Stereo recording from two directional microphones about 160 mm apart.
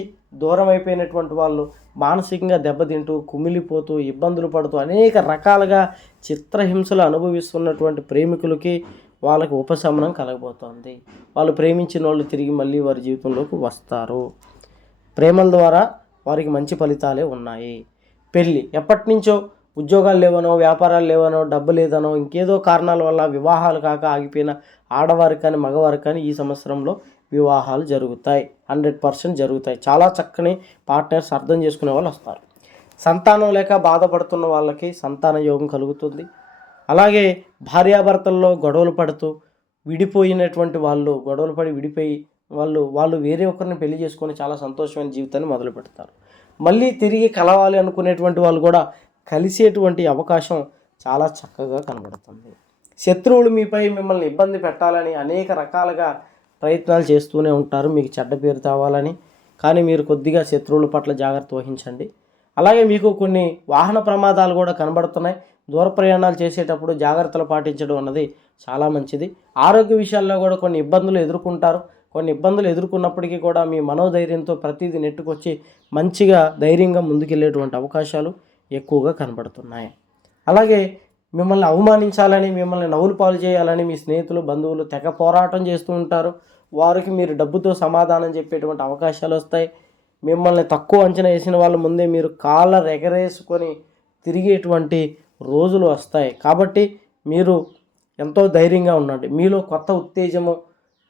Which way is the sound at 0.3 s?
15° left (ahead or behind).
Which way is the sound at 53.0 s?
15° left (ahead or behind).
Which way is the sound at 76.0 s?
Centre (ahead or behind).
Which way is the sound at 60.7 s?
10° left (ahead or behind).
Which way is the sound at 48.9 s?
15° left (ahead or behind).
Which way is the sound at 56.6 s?
10° left (ahead or behind).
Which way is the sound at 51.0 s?
20° left (ahead or behind).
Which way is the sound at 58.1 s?
15° left (ahead or behind).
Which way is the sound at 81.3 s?
20° left (ahead or behind).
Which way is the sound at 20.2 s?
10° left (ahead or behind).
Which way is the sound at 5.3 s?
5° left (ahead or behind).